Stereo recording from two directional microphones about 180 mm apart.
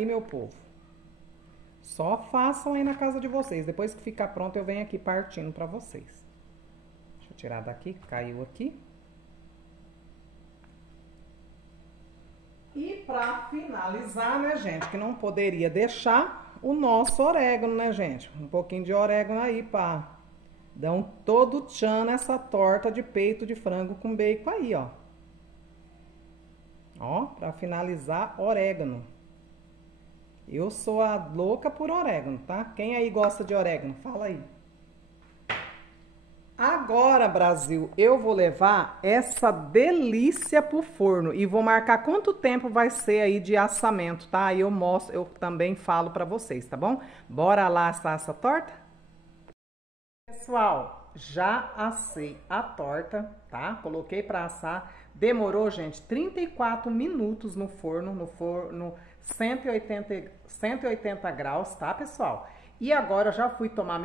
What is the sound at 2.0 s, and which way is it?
Speech, 40° right (ahead or behind).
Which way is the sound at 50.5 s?
5° left (ahead or behind).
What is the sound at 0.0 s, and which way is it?
Speech, 40° right (ahead or behind).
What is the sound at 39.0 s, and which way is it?
A woman's voice, 15° right (ahead or behind).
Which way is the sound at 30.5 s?
40° right (ahead or behind).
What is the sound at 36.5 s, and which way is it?
A woman's voice, 55° right (ahead or behind).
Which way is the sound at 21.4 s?
40° right (ahead or behind).